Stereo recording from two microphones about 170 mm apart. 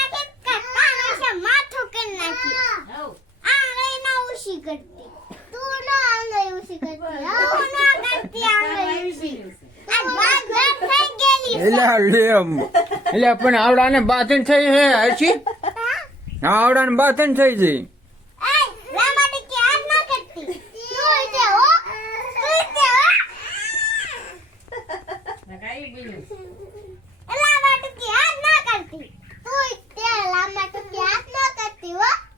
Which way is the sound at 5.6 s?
10° right (ahead or behind).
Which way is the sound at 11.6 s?
20° right (ahead or behind).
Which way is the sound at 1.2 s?
Centre (ahead or behind).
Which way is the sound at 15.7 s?
Centre (ahead or behind).